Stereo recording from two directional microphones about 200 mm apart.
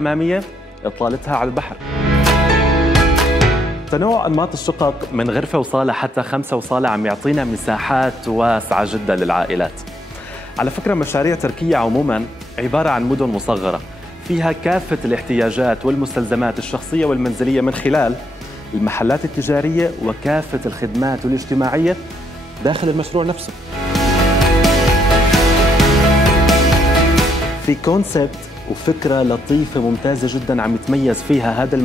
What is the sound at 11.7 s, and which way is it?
Speech, centre (ahead or behind).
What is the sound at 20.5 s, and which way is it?
Speech, 15° right (ahead or behind).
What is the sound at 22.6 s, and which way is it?
Speech, 30° right (ahead or behind).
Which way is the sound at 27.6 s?
15° left (ahead or behind).